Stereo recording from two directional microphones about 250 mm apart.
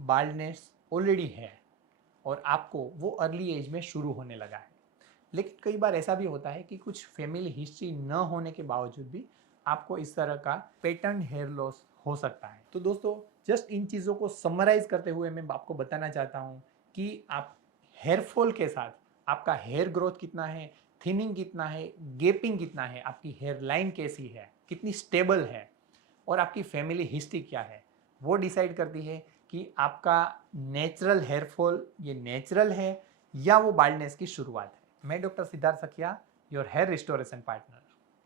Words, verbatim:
Baldness already है और आपको वो अर्ली एज में शुरू होने लगा है। लेकिन कई बार ऐसा भी होता है कि कुछ फैमिली हिस्ट्री न होने के बावजूद भी आपको इस तरह का पैटर्न हेयर लॉस हो सकता है। तो दोस्तों जस्ट इन चीज़ों को समराइज करते हुए मैं आपको बताना चाहता हूँ कि आप हेयर फॉल के साथ आपका हेयर ग्रोथ कितना है, थिनिंग कितना है, गैपिंग कितना है, आपकी हेयर लाइन कैसी है, कितनी स्टेबल है और आपकी फैमिली हिस्ट्री क्या है, वो डिसाइड करती है कि आपका नेचुरल हेयर फॉल ये नेचुरल है या वो बाल्डनेस की शुरुआत है। मैं डॉक्टर सिद्धार्थ सखिया, योर हेयर रिस्टोरेशन पार्टनर।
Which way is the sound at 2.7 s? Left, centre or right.
Right.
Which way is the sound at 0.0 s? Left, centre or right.
Centre.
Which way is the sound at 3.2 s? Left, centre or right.
Centre.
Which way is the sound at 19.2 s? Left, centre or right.
Centre.